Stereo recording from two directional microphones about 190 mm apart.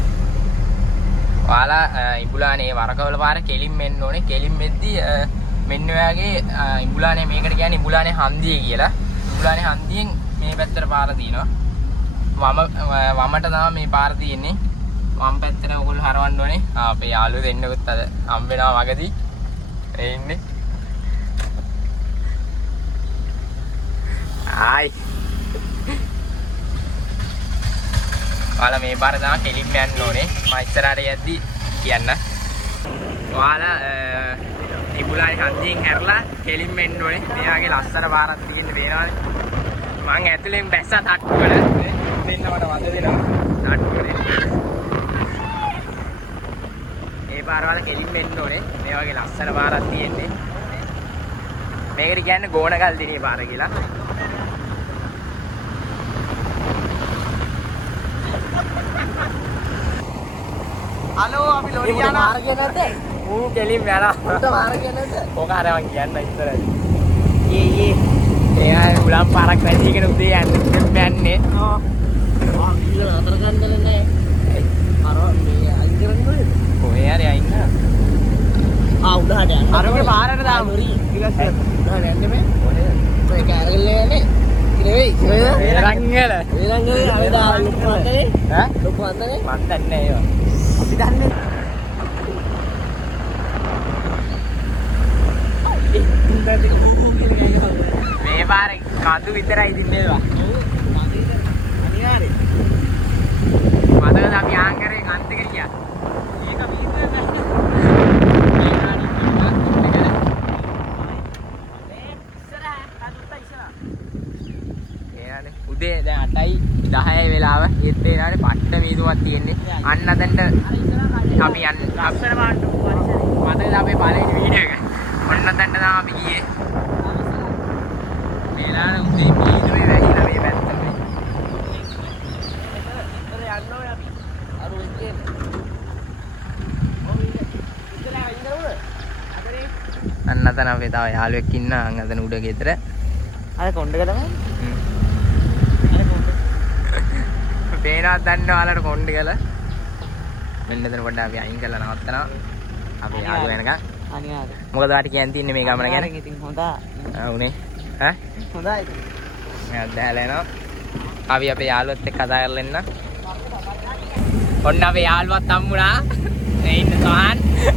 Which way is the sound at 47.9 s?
15° left (ahead or behind).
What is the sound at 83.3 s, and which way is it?
Speech, 20° left (ahead or behind).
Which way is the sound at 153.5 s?
15° left (ahead or behind).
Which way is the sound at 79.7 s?
10° right (ahead or behind).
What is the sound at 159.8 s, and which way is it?
Speech, 15° left (ahead or behind).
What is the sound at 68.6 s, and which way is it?
Speech, 15° left (ahead or behind).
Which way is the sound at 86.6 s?
30° left (ahead or behind).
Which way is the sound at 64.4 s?
20° left (ahead or behind).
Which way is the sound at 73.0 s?
35° left (ahead or behind).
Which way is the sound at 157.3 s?
15° left (ahead or behind).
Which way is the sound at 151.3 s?
10° left (ahead or behind).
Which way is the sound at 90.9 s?
15° right (ahead or behind).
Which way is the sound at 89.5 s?
10° left (ahead or behind).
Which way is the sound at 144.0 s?
10° left (ahead or behind).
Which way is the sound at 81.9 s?
10° left (ahead or behind).